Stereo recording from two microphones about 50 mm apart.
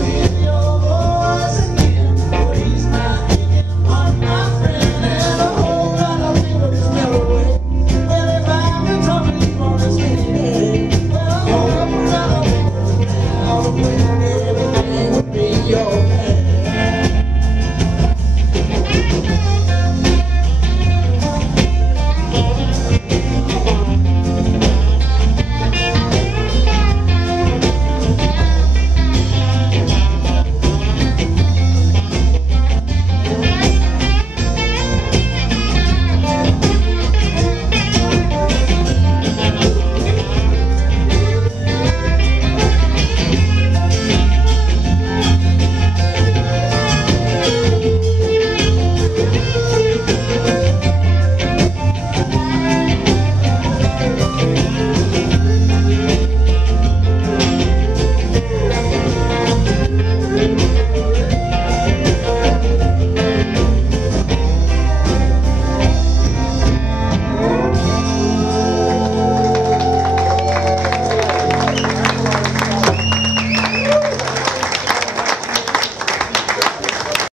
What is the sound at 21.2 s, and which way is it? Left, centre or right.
Music, right.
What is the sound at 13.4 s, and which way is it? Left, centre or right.
Music, right.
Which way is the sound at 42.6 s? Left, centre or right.
Right.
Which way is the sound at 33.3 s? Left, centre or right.
Right.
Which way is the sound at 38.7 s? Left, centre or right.
Right.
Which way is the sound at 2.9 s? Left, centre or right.
Right.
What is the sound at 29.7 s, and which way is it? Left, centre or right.
Music, right.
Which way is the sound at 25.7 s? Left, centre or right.
Right.